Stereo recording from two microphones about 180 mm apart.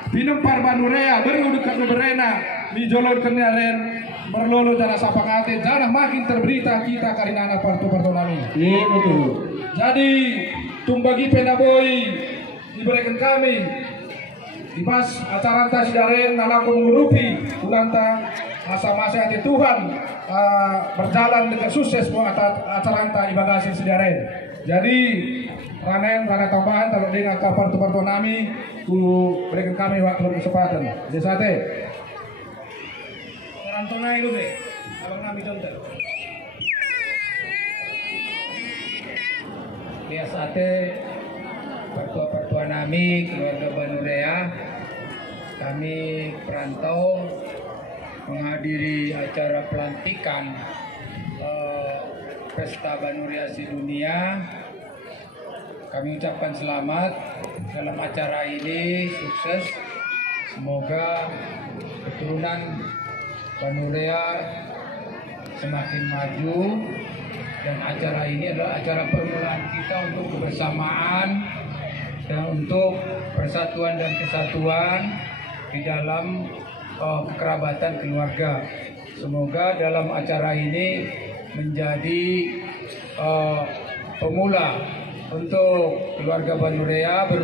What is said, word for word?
Binempar Banurea beri udukan berena mi jolor kenaren berlolo jana sapangate jana makin terberita kita karena anak parto-parto nami. Iya betul. Jadi tumbagi penaboy diberikan kami di pas acara tas daren nalaku mengurupi ulanta masa-masa hati Tuhan uh, berjalan dengan sukses buat acara ta ibagasin sedaren. Jadi ranen rana tambahan kalau dengan parto-parto nami ku berikan kami waktu kesempatan. Desate. Orang tunai dulu deh, abang nami contoh. Desate, partua-partua nami keluarga Banurea, kami perantau menghadiri acara pelantikan uh, Pesta Banurea Sedunia. Kami ucapkan selamat dalam acara ini, sukses. Semoga keturunan Banurea semakin maju dan acara ini adalah acara permulaan kita untuk kebersamaan dan untuk persatuan dan kesatuan di dalam uh, kekerabatan keluarga. Semoga dalam acara ini menjadi uh, pemula untuk keluarga Banurea.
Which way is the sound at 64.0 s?
35° left (ahead or behind).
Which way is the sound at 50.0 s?
25° left (ahead or behind).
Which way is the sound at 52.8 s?
40° left (ahead or behind).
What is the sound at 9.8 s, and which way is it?
A man's voice, 35° left (ahead or behind).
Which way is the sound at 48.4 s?
60° left (ahead or behind).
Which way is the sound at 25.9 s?
50° left (ahead or behind).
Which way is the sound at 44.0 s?
55° left (ahead or behind).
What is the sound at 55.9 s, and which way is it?
A man's voice, 35° left (ahead or behind).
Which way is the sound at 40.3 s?
35° left (ahead or behind).